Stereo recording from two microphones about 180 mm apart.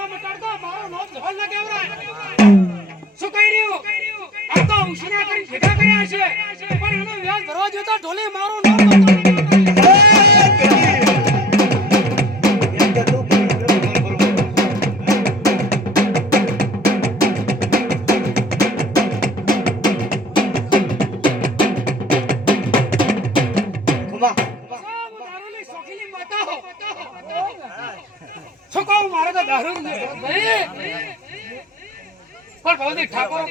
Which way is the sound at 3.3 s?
60° right (ahead or behind).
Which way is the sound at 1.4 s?
55° right (ahead or behind).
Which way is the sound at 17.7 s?
55° right (ahead or behind).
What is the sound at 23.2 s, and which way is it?
Music, 50° right (ahead or behind).